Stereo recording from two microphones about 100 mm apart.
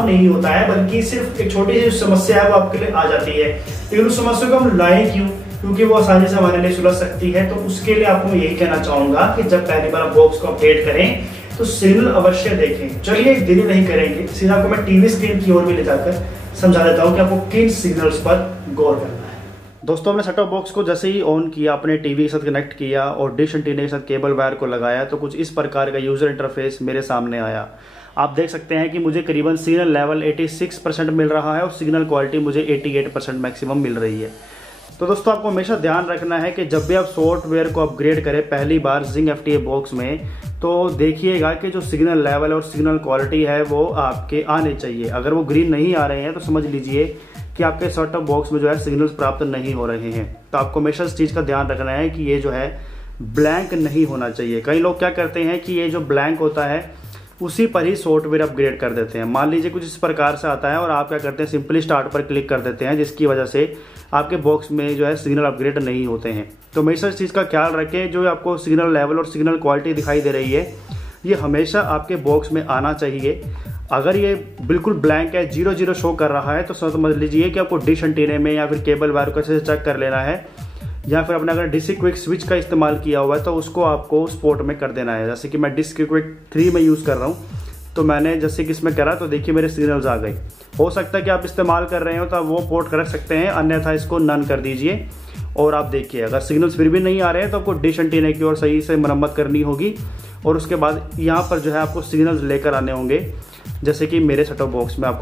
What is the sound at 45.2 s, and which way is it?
Speech, 15° left (ahead or behind).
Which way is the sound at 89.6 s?
5° left (ahead or behind).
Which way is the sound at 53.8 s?
Centre (ahead or behind).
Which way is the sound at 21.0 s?
10° left (ahead or behind).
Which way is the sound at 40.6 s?
15° left (ahead or behind).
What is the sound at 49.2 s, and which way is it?
Speech, 5° left (ahead or behind).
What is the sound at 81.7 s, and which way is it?
A man's voice, 10° left (ahead or behind).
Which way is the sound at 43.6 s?
5° left (ahead or behind).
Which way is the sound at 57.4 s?
Centre (ahead or behind).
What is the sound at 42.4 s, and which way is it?
Speech, 25° left (ahead or behind).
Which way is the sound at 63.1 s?
10° left (ahead or behind).